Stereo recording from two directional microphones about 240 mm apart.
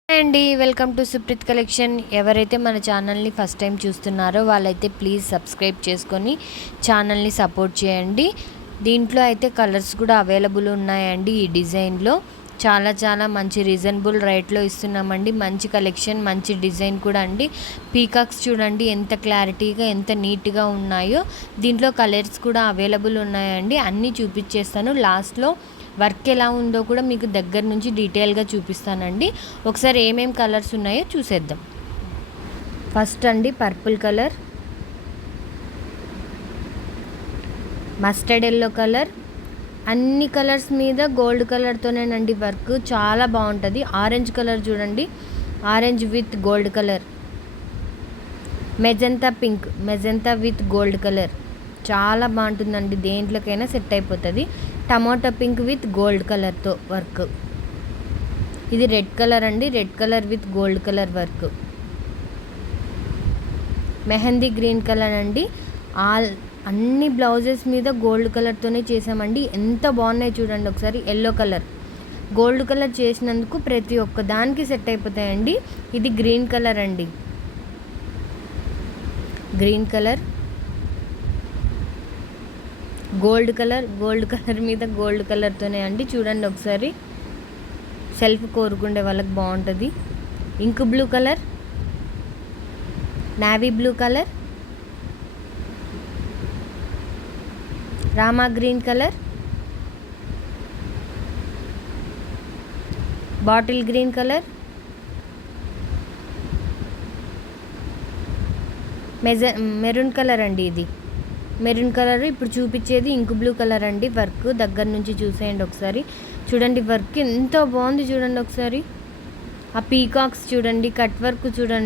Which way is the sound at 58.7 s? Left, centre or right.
Centre.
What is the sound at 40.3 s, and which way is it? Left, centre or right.
A woman's voice, centre.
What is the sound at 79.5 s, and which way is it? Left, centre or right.
Speech, centre.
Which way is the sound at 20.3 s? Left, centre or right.
Left.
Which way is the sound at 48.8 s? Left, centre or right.
Centre.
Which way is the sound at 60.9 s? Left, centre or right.
Centre.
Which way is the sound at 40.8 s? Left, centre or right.
Centre.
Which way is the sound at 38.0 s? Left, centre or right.
Centre.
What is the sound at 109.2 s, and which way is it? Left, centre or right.
Speech, centre.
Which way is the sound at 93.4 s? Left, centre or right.
Centre.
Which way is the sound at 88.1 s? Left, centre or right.
Centre.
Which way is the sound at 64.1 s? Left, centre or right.
Centre.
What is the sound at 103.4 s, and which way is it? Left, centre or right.
Speech, centre.